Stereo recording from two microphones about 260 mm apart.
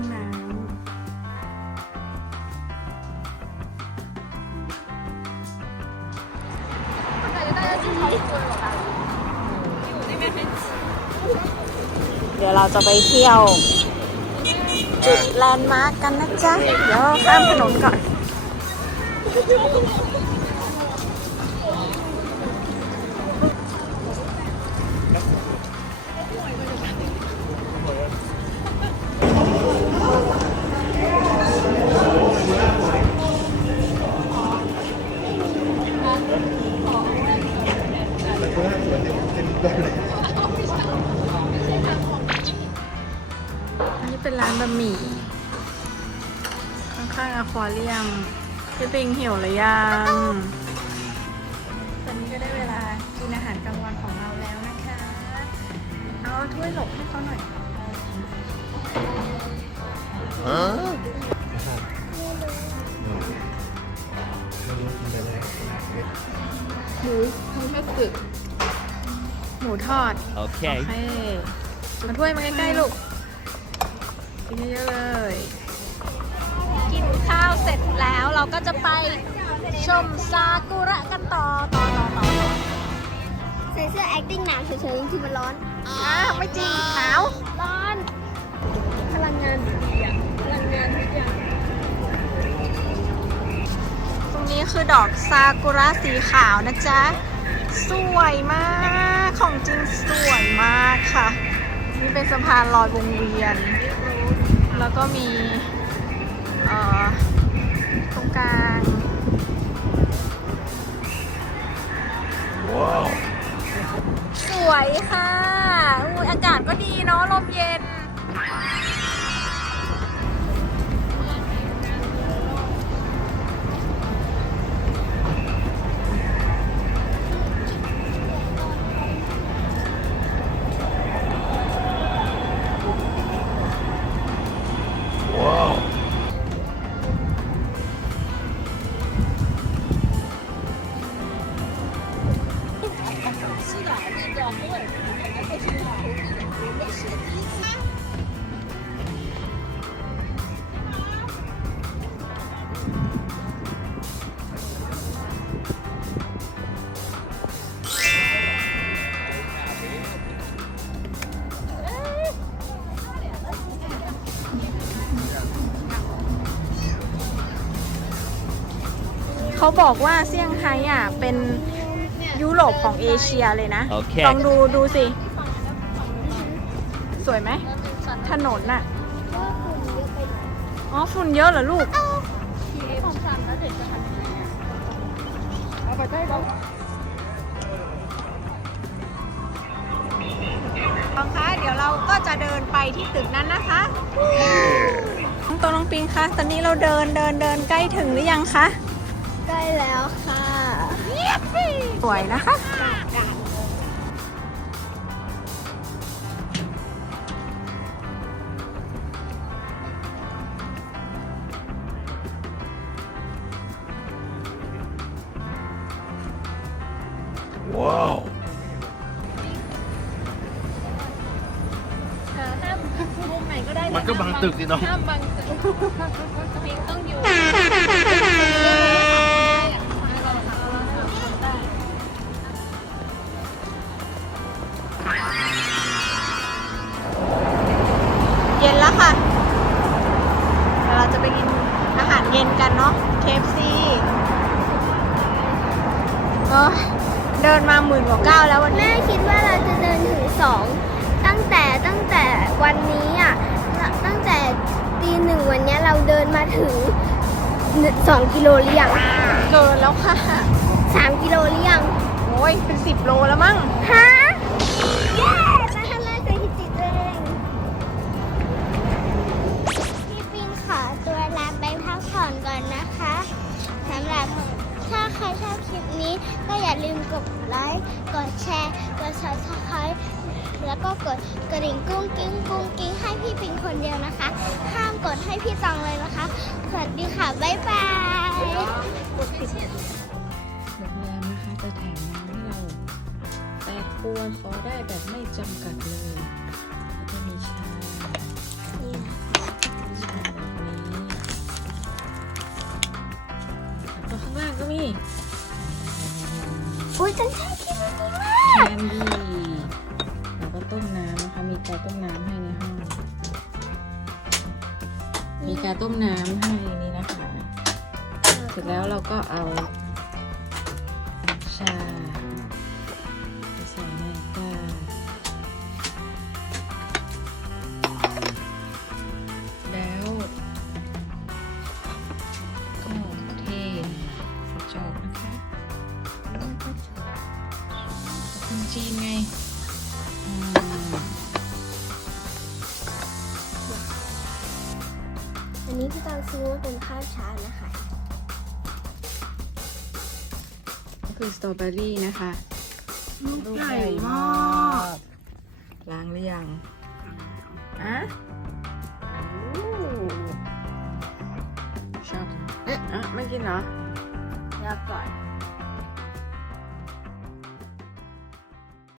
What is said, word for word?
น้ำ感觉大家经常说有大鱼，因为我那边很挤。เดี๋ยวเราจะไปเที่ยวจุดแลนด์มาร์กกันนะจ๊ะเดี๋ยวข้ามถนนก่อนอันนี้เป็นร้านบะหมี่ข้างๆอควาเรียมพี่ปิงหิวหรือยังตอนนี้ก็ได้เวลากินอาหารกลางวันของเราแล้วนะคะเอาถ้วยหลบให้เขาหน่อยหมูทงคัตสึหมูทอดโอเคมาถ้วยมาใกล้ๆลูกกินเยอะๆเลยกินข้าวเสร็จแล้วเราก็จะไปชมซากุระกันต่อต่อต่อต่อใส่เสื้อ acting หนาวเฉยๆจริงๆมันร้อนอ่าไม่จริงหนาวร้อนพลังงานดีอ่ะพลังงานทุกอย่างตรงนี้คือดอกซากุระสีขาวนะจ๊ะสวยมากของจริงสวยมากค่ะนี่เป็นสะพานลอยวงเวียนแล้วก็มีเอ่อตรงกลางว้าวสวยค่ะอุ๊ยอากาศก็ดีเนาะลมเย็นเขาบอกว่าเซี่ยงไฮ้อ่ะเป็นยุโรปของเอเชียเลยนะ okay. ลองดูดูสิสวยไหมถนนน่ะอ๋อฝุ่นเยอะเหรอลูก น้องคะเดี๋ยวเราก็จะเดินไปที่ตึกนั้นนะคะน้องตัวน้องปิงคะตอนนี้เราเดินเดินเดินใกล้ถึงหรือยังคะใกล้แล้วค่ะสวยนะคะว้าวห้ามมุมไหนก็ได้มันก็บังตึกสิน้องห้ามบังตึกปิงต้องอยู่เย็นแล้วค่ะเราจะไปกินอาหารเย็นกันเนาะ เค เอฟ ซีก็เดินมาหมื่นกว่าก้าวแล้ววันนี้แม่คิดว่าเราจะเดินถึงสองตั้งแต่ตั้งแต่วันนี้อ่ะตั้งแต่ตีหนึ่งวันนี้เราเดินมาถึงสองกิโลหรือยังเกินแล้วค่ะสามกิโลหรือยังโอ้ยเป็นสิบโลแล้วมั้งฮะเย้มาทำอะไรตัวหิจิตเองพี่ปิงขอตัวลาไปพักผ่อนก่อนนะคะสำหรับถ้าใครชอบคลิปนี้ก็อย่าลืมกดไลค์กดแชร์กด ซับสไครบ์ แล้วก็กดกระดิ่งกุ้งกิ้งกุ้งกิ้งให้พี่ปิงคนเดียวนะคะห้ามกดให้พี่ตองเลยนะคะสวัสดีค่ะบ๊ายบายโรงแรมนะคะจะแถมน้ำให้เราแปดขวดขอได้แบบไม่จำกัดเลยจะมีชาชาแบบนี้แล้วข้างล่างก็มีโอ้ยฉันชอบกินอันนี้มากแคนดี้แล้วก็ต้มน้ำนะคะมีการต้มน้ำให้ในห้องมีการต้มน้ำให้นี่นะคะเสร็จแล้วเราก็เอาชาใส่ในกาแล้วก็เทใส่จอกนะคะคนจีนไงอันนี้พี่ตองซื้อมาเป็นข้าวเช้านะคะก็คือสตรอเบอรี่นะคะลูกใหญ่มากล้างหรือยังอะชอบอ่ะไม่กินเหรออยากก่อน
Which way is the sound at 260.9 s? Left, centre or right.
Centre.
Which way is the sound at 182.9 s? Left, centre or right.
Left.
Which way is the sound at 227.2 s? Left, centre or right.
Centre.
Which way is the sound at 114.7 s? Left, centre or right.
Centre.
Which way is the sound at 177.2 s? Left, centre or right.
Centre.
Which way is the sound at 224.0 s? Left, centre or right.
Centre.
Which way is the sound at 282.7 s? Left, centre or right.
Centre.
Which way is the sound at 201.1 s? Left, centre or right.
Centre.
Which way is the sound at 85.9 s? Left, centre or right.
Centre.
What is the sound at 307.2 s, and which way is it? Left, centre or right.
Speech, right.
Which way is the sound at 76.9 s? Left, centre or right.
Centre.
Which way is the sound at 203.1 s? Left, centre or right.
Left.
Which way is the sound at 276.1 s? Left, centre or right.
Centre.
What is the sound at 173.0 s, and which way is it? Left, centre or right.
A woman's voice, centre.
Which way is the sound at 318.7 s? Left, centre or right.
Right.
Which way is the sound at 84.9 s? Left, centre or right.
Centre.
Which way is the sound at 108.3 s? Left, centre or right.
Centre.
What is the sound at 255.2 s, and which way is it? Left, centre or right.
Speech, centre.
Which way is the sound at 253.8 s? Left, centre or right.
Centre.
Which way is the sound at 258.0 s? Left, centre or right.
Centre.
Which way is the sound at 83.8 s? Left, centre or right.
Left.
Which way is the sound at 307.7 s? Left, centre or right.
Centre.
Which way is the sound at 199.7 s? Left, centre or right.
Centre.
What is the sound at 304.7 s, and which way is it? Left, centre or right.
Chopping, right.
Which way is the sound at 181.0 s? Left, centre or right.
Centre.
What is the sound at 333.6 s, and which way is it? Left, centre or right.
Music, centre.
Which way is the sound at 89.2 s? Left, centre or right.
Left.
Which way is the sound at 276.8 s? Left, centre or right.
Centre.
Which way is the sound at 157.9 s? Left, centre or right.
Centre.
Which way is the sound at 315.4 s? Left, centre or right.
Centre.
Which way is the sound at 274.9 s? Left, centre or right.
Centre.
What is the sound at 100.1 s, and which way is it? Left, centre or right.
Speech, centre.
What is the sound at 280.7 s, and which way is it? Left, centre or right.
Speech, centre.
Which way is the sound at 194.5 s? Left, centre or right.
Centre.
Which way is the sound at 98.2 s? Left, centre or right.
Centre.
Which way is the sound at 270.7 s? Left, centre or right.
Centre.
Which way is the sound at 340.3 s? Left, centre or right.
Centre.